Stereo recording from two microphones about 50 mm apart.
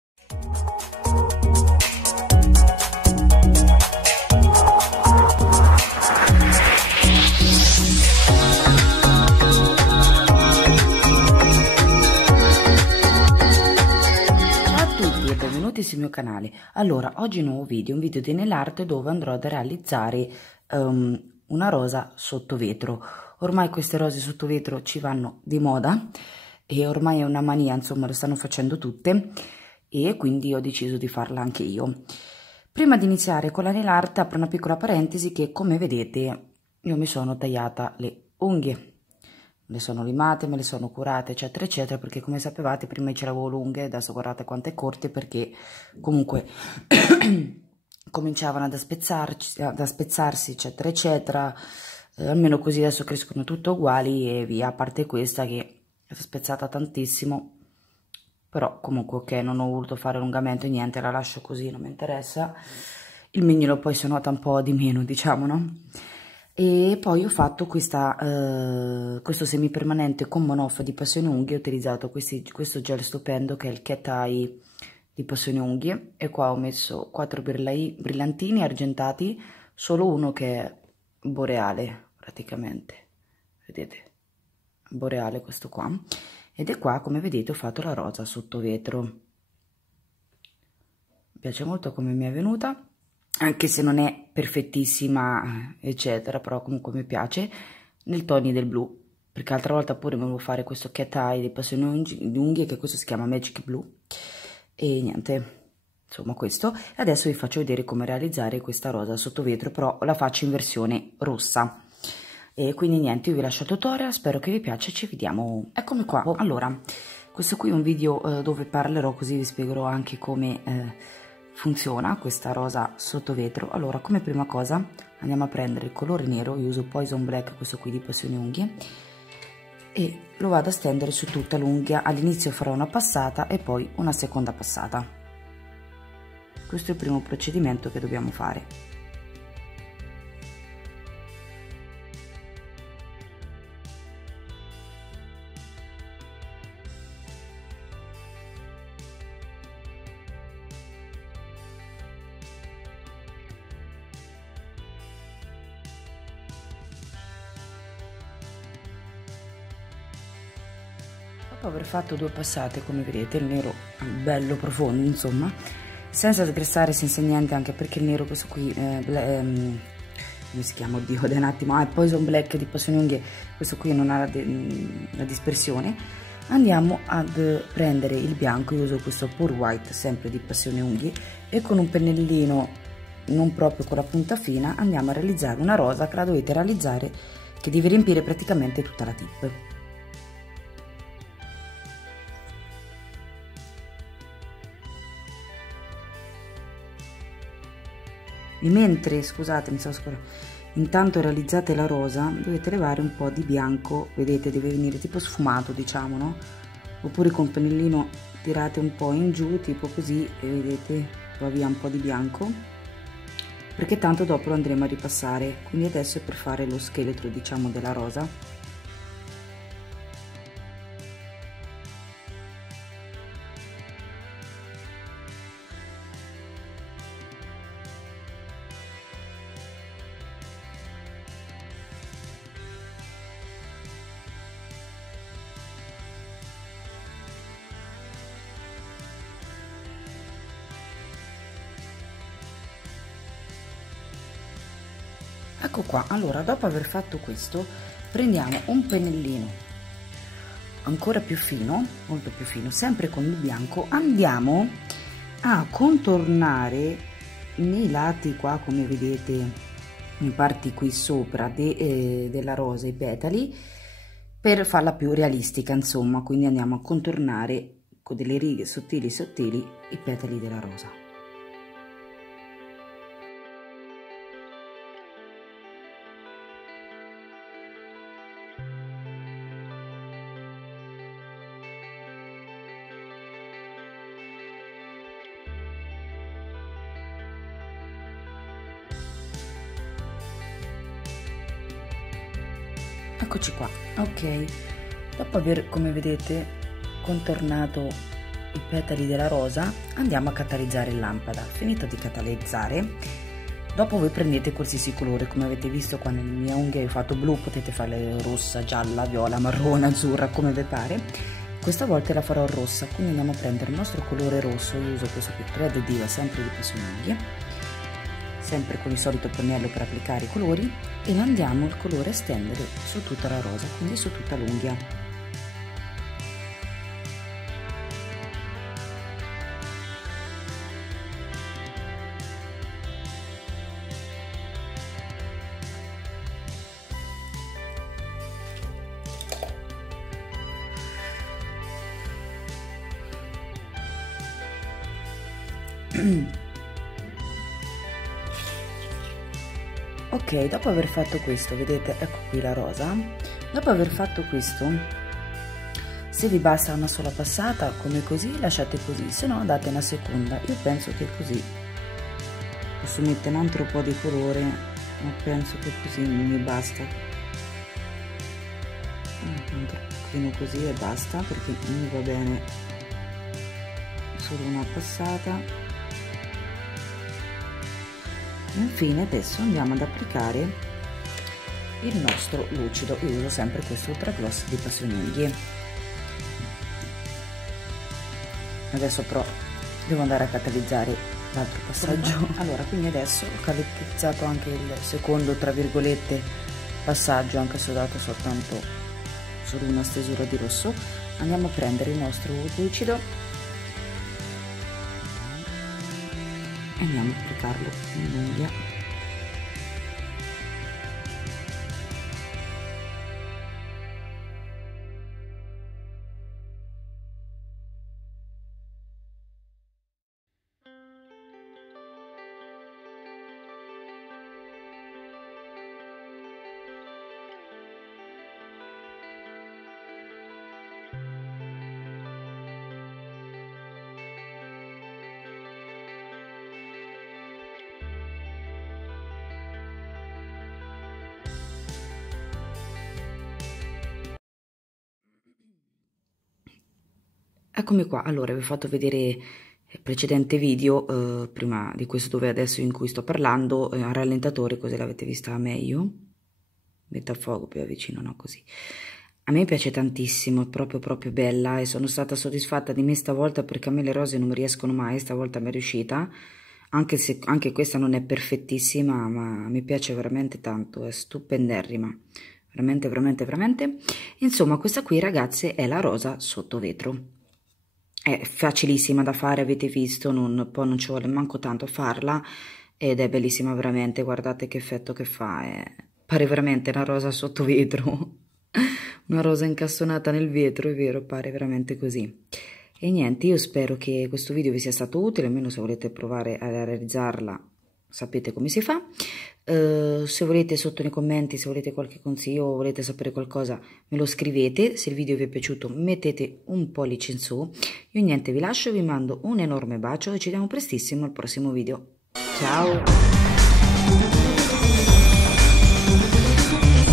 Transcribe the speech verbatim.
Sul mio canale. Allora, oggi un nuovo video, un video di nail art dove andrò ad realizzare um, una rosa sotto vetro. Ormai queste rose sotto vetro ci vanno di moda e ormai è una mania, insomma, le stanno facendo tutte e quindi ho deciso di farla anche io. Prima di iniziare con la nail art apro una piccola parentesi che, come vedete, io mi sono tagliata le unghie. Le sono limate, me le sono curate, eccetera eccetera, perché come sapevate prima ce l'avevo lunghe, adesso guardate quante corte, perché comunque cominciavano ad spezzarsi, ad spezzarsi eccetera eccetera, eh, almeno così adesso crescono tutte uguali e via, a parte questa che è spezzata tantissimo, però comunque ok, non ho voluto fare allungamento e niente, la lascio così, non mi interessa. Il mignolo poi si nota un po' di meno, diciamo, no? E poi ho fatto questa, uh, questo semipermanente con Monoff di Passione Unghie. Ho utilizzato questi, questo gel stupendo che è il Cat Eye di Passione Unghie, e qua ho messo quattro brillantini argentati, solo uno che è boreale praticamente, vedete, boreale questo qua, ed è qua, come vedete, ho fatto la rosa sotto vetro. Mi piace molto come mi è venuta, anche se non è perfettissima eccetera, però comunque mi piace, nel toni del blu, perché l'altra volta pure volevo fare questo Cat Eye di Passione di Unghie, che questo si chiama Magic Blue, e niente, insomma questo. Adesso vi faccio vedere come realizzare questa rosa sotto vetro, però la faccio in versione rossa. E quindi niente, io vi lascio il tutorial, spero che vi piaccia, ci vediamo. Eccomi qua. Allora, questo qui è un video eh, dove parlerò, così vi spiegherò anche come eh, funziona questa rosa sotto vetro. Allora, come prima cosa andiamo a prendere il colore nero, io uso Poison Black, questo qui di Passione Unghie, e lo vado a stendere su tutta l'unghia. All'inizio farò una passata e poi una seconda passata. Questo è il primo procedimento che dobbiamo fare. Dopo aver fatto due passate, come vedete, il nero bello profondo, insomma, senza sgrassare, senza niente, anche perché il nero questo qui eh, ehm, come si chiama, oddio, da un attimo, ah, Poison Black di Passione Unghie, questo qui non ha la, la dispersione. Andiamo ad prendere il bianco, io uso questo Pure White sempre di Passione Unghie, e con un pennellino non proprio con la punta fina andiamo a realizzare una rosa che la dovete realizzare, che deve riempire praticamente tutta la tip. E mentre, scusate, mi stavo scordando, intanto realizzate la rosa, dovete levare un po' di bianco, vedete, deve venire tipo sfumato, diciamo, no? Oppure con pennellino tirate un po' in giù, tipo così, e vedete, va via un po' di bianco, perché tanto dopo lo andremo a ripassare. Quindi adesso è per fare lo scheletro, diciamo, della rosa. Ecco qua. Allora, dopo aver fatto questo, prendiamo un pennellino ancora più fino, molto più fino, sempre con il bianco, andiamo a contornare nei lati qua, come vedete, in parti qui sopra de, eh, della rosa, i petali, per farla più realistica, insomma. Quindi andiamo a contornare con delle righe sottili sottili i petali della rosa. Eccoci qua. Ok, dopo aver, come vedete, contornato i petali della rosa, andiamo a catalizzare il lampada. Finito di catalizzare, dopo voi prendete qualsiasi colore, come avete visto qua nelle mie unghie ho fatto blu, potete fare rossa, gialla, viola, marrone, azzurra, come vi pare. Questa volta la farò rossa, quindi andiamo a prendere il nostro colore rosso. Io uso questo qui, Red Diva, sempre di Passonaglia, sempre con il solito pennello per applicare i colori, e andiamo il colore a stendere su tutta la rosa, quindi su tutta l'unghia. Ok, dopo aver fatto questo, vedete, ecco qui la rosa. Dopo aver fatto questo, se vi basta una sola passata come così, lasciate così, se no date una seconda. Io penso che così posso mettere un altro po' di colore, ma penso che così mi basta, un pochino così e basta, perché mi va bene solo una passata. Infine adesso andiamo ad applicare il nostro lucido. Io uso sempre questo Ultra Gloss di Passonaglia. Adesso però devo andare a catalizzare l'altro passaggio. Allora, quindi adesso ho catalizzato anche il secondo, tra virgolette, passaggio, anche se ho dato soltanto solo una stesura di rosso. Andiamo a prendere il nostro lucido e andiamo a applicarlo in unghia. Eccomi qua. Allora, vi ho fatto vedere il precedente video, eh, prima di questo dove adesso in cui sto parlando, eh, al rallentatore, così l'avete vista meglio. Metto a fuoco più vicino, no, così. A me piace tantissimo, è proprio proprio bella, e sono stata soddisfatta di me stavolta, perché a me le rose non mi riescono mai, stavolta mi è riuscita, anche se anche questa non è perfettissima, ma mi piace veramente tanto, è stupenderrima. Veramente, veramente, veramente. Insomma, questa qui, ragazze, è la rosa sotto vetro. È facilissima da fare, avete visto, non, poi non ci vuole manco tanto a farla, ed è bellissima veramente, guardate che effetto che fa, è, pare veramente una rosa sotto vetro, una rosa incastonata nel vetro, è vero, pare veramente così. E niente, io spero che questo video vi sia stato utile, almeno se volete provare a realizzarla sapete come si fa. Uh, se volete sotto nei commenti, se volete qualche consiglio o volete sapere qualcosa, me lo scrivete. Se il video vi è piaciuto mettete un pollice in su. Io niente, vi lascio, vi mando un enorme bacio e ci vediamo prestissimo al prossimo video. Ciao!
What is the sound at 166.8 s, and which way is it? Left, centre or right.
Speech, left.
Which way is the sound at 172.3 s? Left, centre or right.
Left.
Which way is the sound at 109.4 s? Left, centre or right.
Left.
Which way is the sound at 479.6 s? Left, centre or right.
Centre.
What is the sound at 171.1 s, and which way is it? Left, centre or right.
Speech, left.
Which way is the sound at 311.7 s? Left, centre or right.
Left.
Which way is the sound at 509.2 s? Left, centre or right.
Left.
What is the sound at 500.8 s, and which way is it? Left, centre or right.
Speech, left.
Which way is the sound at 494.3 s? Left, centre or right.
Centre.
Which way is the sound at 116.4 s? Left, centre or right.
Left.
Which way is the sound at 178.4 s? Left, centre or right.
Left.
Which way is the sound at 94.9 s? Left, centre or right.
Left.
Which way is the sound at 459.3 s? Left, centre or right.
Left.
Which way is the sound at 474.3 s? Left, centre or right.
Centre.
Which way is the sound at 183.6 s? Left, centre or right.
Left.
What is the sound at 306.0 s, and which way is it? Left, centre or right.
Speech, centre.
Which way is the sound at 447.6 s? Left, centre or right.
Left.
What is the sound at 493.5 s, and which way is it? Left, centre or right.
Speech, left.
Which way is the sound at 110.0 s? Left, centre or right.
Left.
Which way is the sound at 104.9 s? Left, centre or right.
Left.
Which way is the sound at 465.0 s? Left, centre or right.
Centre.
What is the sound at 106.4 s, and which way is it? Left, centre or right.
Speech, left.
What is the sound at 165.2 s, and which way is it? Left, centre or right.
Speech, centre.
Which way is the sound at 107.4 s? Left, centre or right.
Left.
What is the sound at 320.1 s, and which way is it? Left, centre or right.
Speech, left.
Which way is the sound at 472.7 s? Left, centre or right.
Left.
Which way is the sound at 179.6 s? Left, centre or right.
Left.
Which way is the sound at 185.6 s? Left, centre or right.
Left.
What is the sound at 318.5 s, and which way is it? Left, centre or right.
Speech, centre.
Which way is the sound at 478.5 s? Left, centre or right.
Left.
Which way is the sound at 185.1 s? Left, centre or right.
Left.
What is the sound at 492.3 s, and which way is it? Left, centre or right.
Speech, left.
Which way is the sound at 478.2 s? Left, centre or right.
Left.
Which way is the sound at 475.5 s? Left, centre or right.
Left.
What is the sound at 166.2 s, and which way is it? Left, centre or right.
Speech, left.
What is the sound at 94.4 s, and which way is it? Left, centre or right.
Speech, left.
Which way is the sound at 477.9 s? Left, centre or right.
Left.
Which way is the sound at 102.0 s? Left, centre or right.
Left.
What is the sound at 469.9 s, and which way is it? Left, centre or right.
Speech, centre.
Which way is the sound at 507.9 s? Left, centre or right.
Left.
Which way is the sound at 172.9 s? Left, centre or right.
Left.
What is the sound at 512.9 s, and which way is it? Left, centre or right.
Music, centre.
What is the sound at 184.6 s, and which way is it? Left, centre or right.
Speech, left.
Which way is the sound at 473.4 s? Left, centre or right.
Left.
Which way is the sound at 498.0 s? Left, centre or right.
Centre.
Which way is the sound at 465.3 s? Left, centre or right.
Centre.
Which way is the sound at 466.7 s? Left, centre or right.
Left.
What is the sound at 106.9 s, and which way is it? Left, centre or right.
Speech, left.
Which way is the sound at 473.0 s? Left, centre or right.
Left.